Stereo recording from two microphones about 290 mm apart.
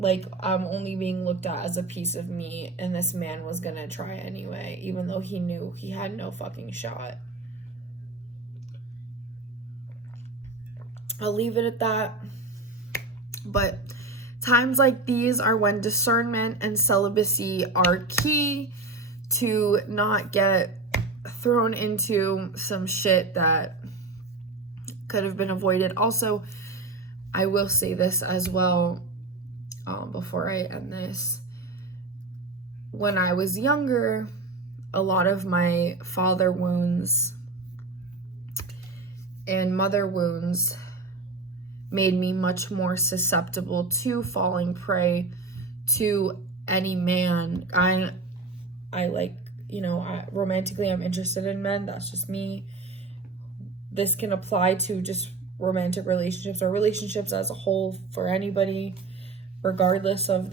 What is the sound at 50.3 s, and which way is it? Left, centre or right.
Speech, left.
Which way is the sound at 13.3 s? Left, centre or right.
Centre.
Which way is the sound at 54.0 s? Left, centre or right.
Right.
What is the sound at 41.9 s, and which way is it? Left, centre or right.
Speech, centre.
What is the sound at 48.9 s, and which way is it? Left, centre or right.
Speech, left.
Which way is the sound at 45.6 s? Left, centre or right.
Centre.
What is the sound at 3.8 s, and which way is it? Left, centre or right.
Speech, centre.